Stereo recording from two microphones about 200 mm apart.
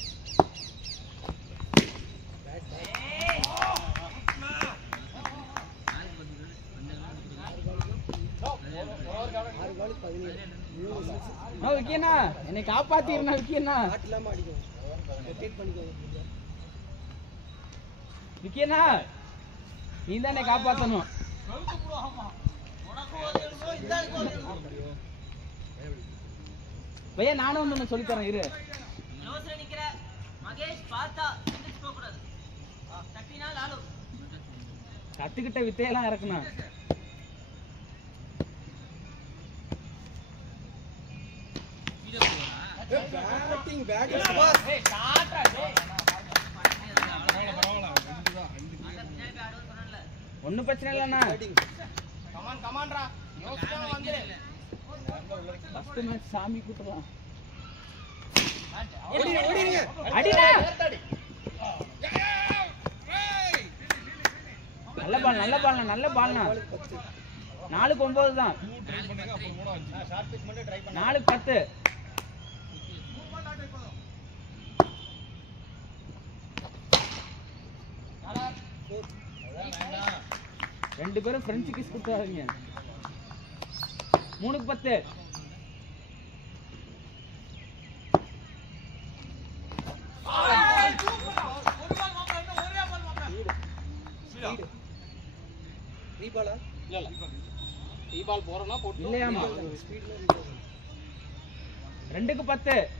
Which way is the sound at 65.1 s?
40° left (ahead or behind).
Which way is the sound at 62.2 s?
60° right (ahead or behind).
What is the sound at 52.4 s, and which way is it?
A man's voice, 10° right (ahead or behind).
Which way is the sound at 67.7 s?
40° left (ahead or behind).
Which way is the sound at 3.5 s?
5° right (ahead or behind).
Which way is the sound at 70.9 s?
40° left (ahead or behind).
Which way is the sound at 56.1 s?
30° left (ahead or behind).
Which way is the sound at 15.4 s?
60° right (ahead or behind).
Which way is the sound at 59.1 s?
55° right (ahead or behind).